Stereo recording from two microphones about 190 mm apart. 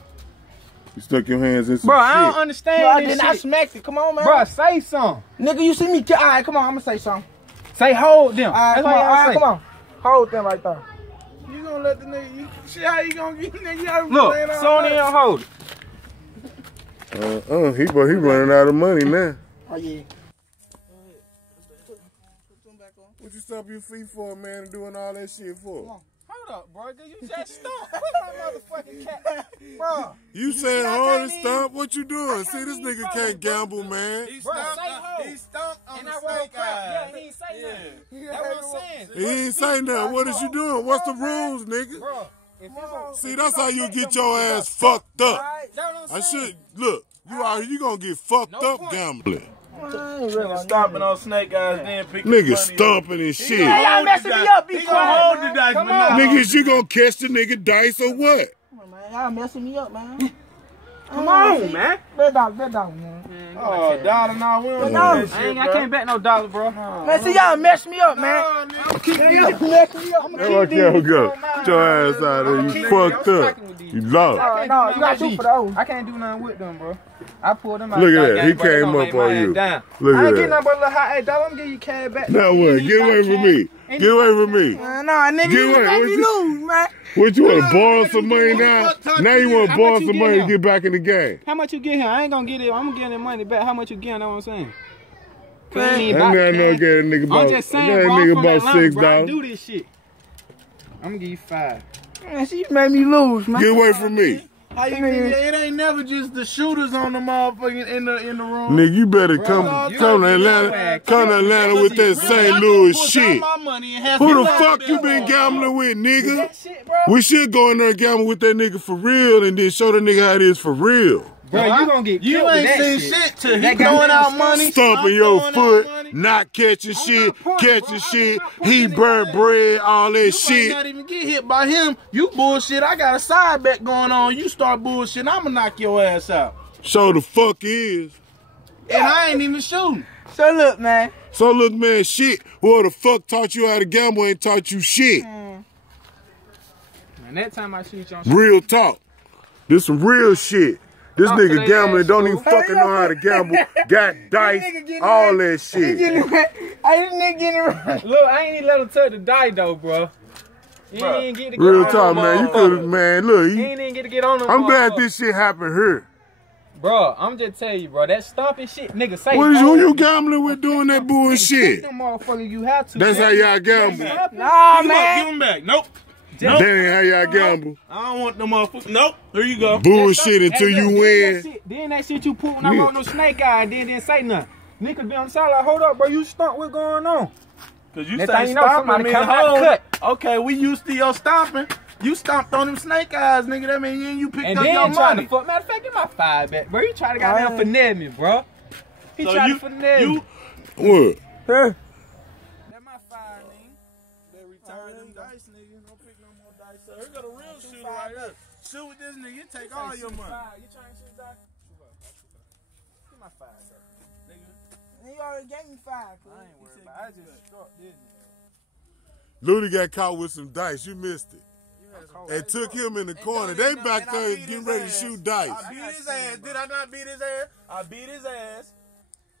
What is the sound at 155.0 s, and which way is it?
Speech, 15° left (ahead or behind).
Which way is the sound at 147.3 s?
60° right (ahead or behind).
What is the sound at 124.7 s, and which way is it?
Speech, 40° left (ahead or behind).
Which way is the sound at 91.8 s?
35° right (ahead or behind).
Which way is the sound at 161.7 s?
30° left (ahead or behind).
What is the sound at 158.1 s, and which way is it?
A man's voice, 60° right (ahead or behind).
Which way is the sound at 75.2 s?
20° right (ahead or behind).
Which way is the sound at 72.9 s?
30° left (ahead or behind).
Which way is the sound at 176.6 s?
65° left (ahead or behind).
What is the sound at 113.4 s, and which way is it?
Speech, 30° right (ahead or behind).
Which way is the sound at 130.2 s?
45° left (ahead or behind).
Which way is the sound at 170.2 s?
30° left (ahead or behind).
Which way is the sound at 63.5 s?
20° right (ahead or behind).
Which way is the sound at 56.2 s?
55° left (ahead or behind).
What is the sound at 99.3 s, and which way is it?
Speech, 40° right (ahead or behind).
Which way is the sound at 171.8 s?
55° right (ahead or behind).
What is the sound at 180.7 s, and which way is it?
Speech, 65° left (ahead or behind).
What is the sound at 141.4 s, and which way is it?
Speech, 35° left (ahead or behind).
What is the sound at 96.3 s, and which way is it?
Speech, 60° left (ahead or behind).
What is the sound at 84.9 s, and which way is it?
Speech, centre (ahead or behind).